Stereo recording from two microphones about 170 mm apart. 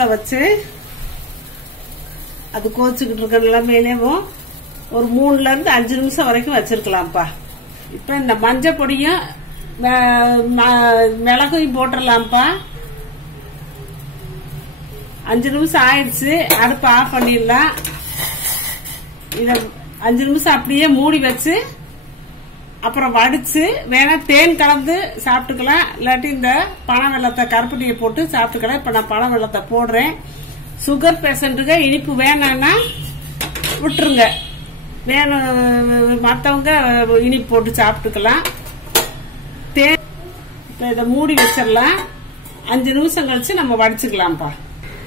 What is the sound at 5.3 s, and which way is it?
A woman's voice, 50° left (ahead or behind).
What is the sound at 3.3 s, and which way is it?
A woman's voice, 50° left (ahead or behind).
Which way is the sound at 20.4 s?
50° left (ahead or behind).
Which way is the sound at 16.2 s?
55° left (ahead or behind).